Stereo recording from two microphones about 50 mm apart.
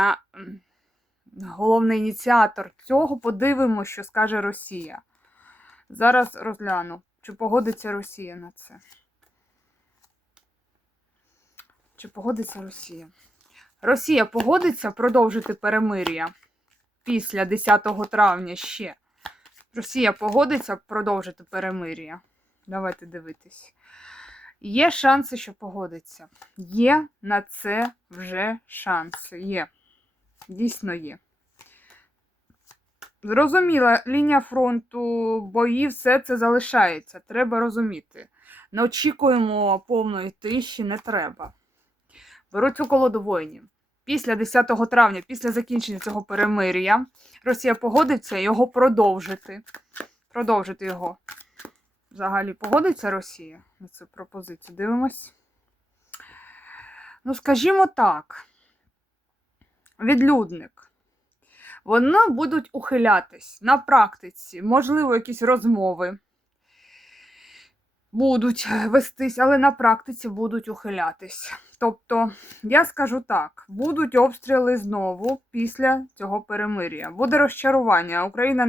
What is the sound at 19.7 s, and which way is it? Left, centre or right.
Speech, centre.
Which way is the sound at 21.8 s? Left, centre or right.
Centre.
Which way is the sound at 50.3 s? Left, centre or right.
Centre.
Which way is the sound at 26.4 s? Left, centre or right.
Left.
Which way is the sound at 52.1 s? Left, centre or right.
Centre.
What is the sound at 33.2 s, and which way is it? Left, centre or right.
Speech, left.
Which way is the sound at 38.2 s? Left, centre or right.
Right.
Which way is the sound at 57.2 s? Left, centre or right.
Centre.